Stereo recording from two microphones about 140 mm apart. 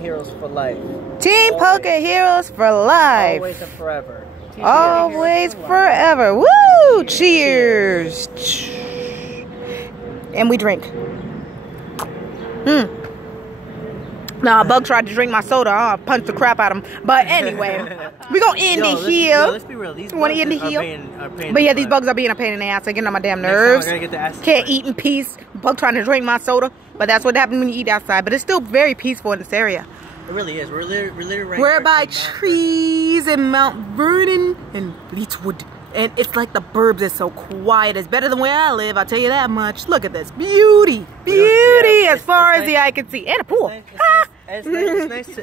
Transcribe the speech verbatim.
Heroes for life. Team Always. Poké Heroes for life. Always and forever. Team Always for forever. Woo! Cheers. Cheers. And we drink. Hmm. Nah, Bug tried to drink my soda. I punched the crap out of him. But anyway, we gonna end yo, it let's, here. Yo, let's be real. These want to end it here? But yeah, these bugs are being a pain in the ass. They're getting on my damn nerves. Can't eat in peace. Bug trying to drink my soda. But that's what happens when you eat outside. But it's still very peaceful in this area. It really is. We're literally, we're literally right We're by trees and Mount Vernon and Fleetwood. And it's like the burbs is so quiet. It's better than where I live, I'll tell you that much. Look at this. Beauty. Beauty yeah, as far as nice. the eye can see. And a pool. It's nice, it's nice, it's nice, it's nice to,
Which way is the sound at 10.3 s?
20° right (ahead or behind).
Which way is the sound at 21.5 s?
10° right (ahead or behind).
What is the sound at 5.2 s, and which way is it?
Speech, 15° right (ahead or behind).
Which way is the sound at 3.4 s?
20° left (ahead or behind).